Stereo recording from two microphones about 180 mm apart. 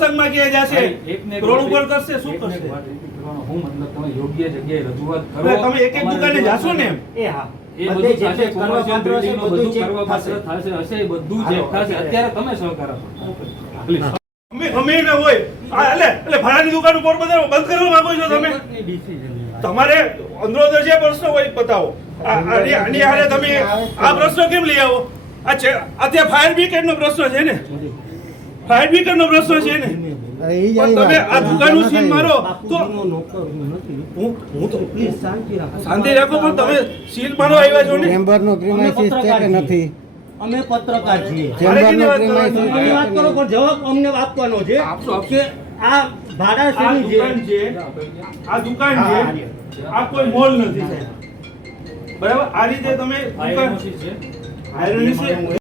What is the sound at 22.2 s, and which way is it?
A man's voice, 10° right (ahead or behind).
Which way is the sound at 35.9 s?
5° left (ahead or behind).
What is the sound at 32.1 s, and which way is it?
A man's voice, 5° left (ahead or behind).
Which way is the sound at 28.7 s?
5° left (ahead or behind).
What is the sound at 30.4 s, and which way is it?
A man's voice, 75° right (ahead or behind).